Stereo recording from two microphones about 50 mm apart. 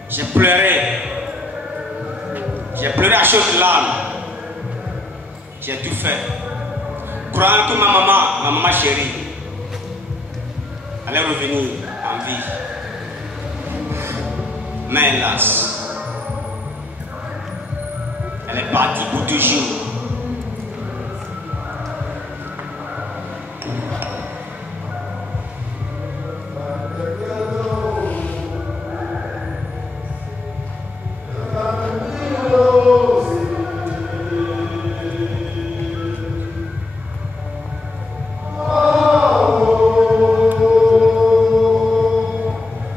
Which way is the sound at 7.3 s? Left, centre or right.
Right.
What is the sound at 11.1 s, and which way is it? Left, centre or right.
A man's voice, right.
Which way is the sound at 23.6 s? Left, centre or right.
Right.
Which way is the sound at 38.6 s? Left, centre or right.
Centre.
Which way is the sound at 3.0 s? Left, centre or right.
Right.